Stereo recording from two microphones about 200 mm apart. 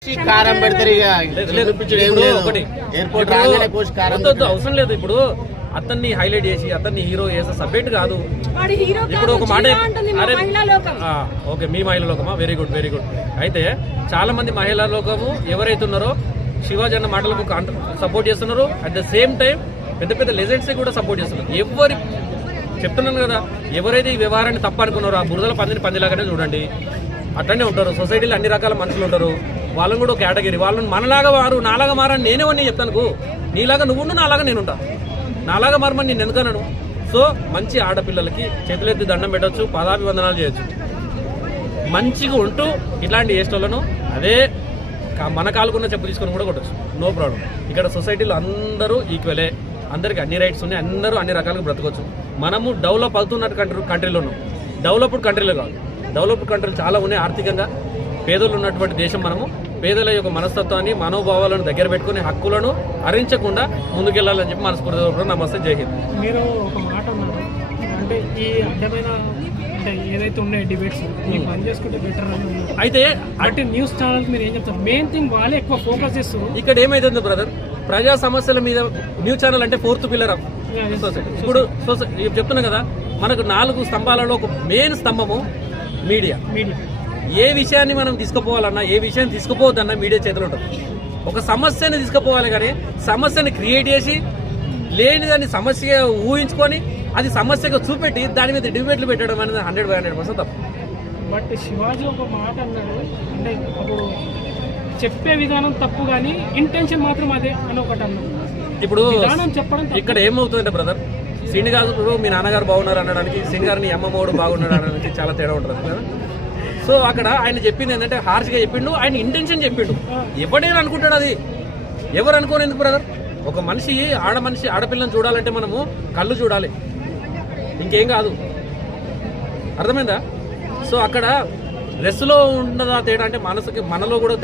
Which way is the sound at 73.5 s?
45° left (ahead or behind).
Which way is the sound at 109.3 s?
35° left (ahead or behind).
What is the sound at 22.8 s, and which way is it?
A man's voice, 10° left (ahead or behind).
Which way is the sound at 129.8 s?
15° left (ahead or behind).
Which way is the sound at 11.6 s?
10° left (ahead or behind).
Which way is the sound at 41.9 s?
10° left (ahead or behind).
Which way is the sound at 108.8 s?
10° left (ahead or behind).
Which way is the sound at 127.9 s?
15° left (ahead or behind).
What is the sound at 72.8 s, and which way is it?
Speech, 10° left (ahead or behind).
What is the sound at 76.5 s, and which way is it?
Speech, 15° left (ahead or behind).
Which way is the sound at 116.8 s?
15° left (ahead or behind).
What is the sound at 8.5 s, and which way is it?
A woman's voice, 60° left (ahead or behind).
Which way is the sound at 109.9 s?
10° left (ahead or behind).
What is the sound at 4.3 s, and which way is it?
Speech, 10° left (ahead or behind).